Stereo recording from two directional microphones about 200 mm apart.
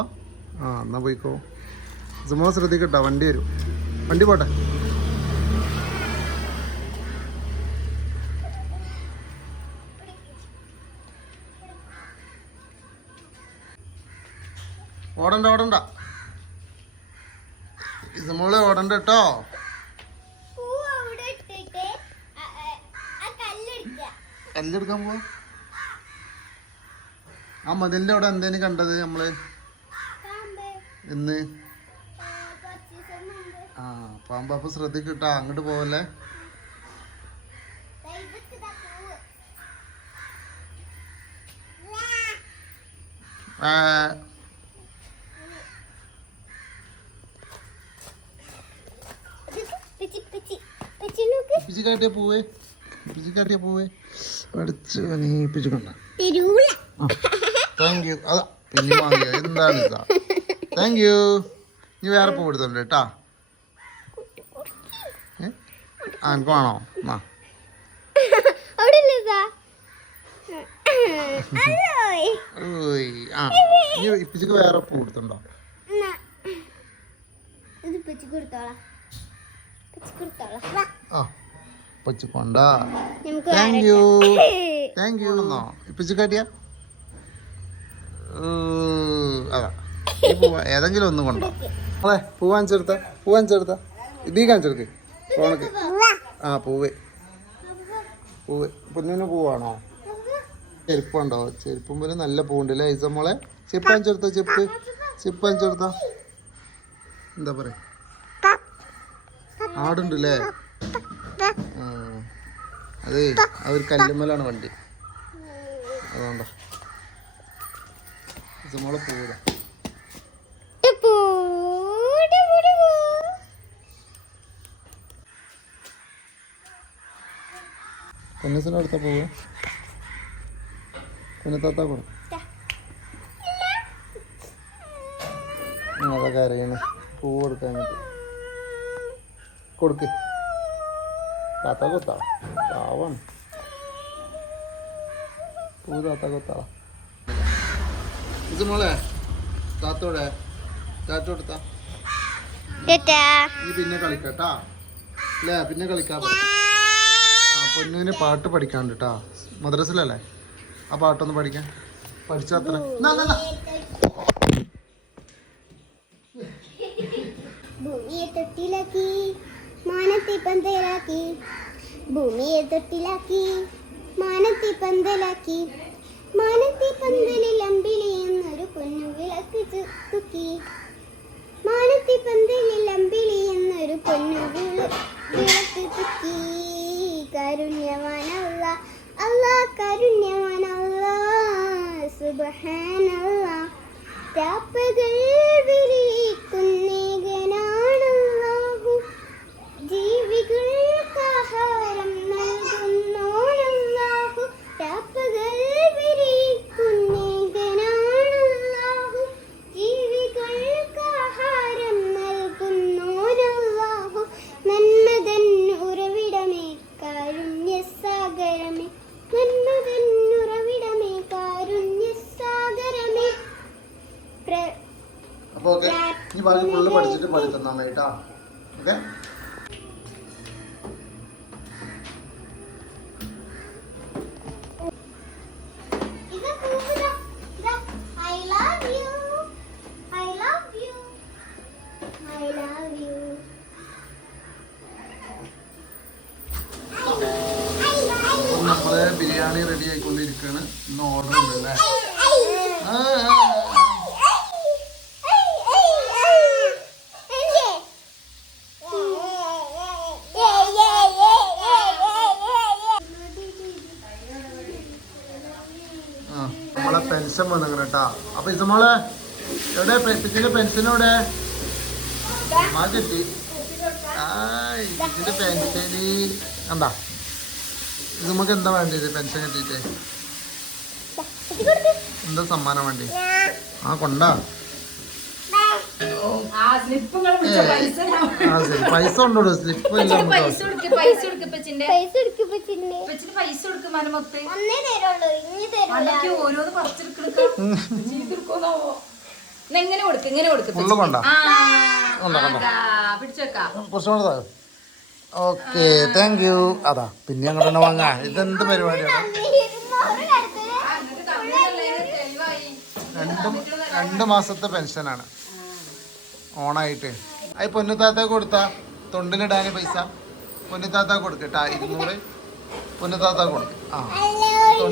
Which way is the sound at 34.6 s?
5° right (ahead or behind).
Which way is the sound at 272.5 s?
5° left (ahead or behind).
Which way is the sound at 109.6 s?
10° left (ahead or behind).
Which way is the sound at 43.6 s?
Centre (ahead or behind).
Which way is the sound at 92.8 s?
Centre (ahead or behind).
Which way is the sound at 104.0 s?
5° right (ahead or behind).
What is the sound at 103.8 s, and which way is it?
Speech, 10° left (ahead or behind).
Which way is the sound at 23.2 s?
5° left (ahead or behind).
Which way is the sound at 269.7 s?
10° left (ahead or behind).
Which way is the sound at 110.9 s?
10° left (ahead or behind).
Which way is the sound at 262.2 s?
5° left (ahead or behind).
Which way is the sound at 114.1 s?
Centre (ahead or behind).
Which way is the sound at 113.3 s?
25° left (ahead or behind).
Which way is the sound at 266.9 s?
10° left (ahead or behind).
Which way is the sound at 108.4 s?
10° left (ahead or behind).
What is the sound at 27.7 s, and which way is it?
A man's voice, 5° right (ahead or behind).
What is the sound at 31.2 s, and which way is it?
A man's voice, 5° right (ahead or behind).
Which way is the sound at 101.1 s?
5° right (ahead or behind).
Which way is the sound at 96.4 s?
5° right (ahead or behind).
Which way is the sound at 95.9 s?
10° left (ahead or behind).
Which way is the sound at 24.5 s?
5° left (ahead or behind).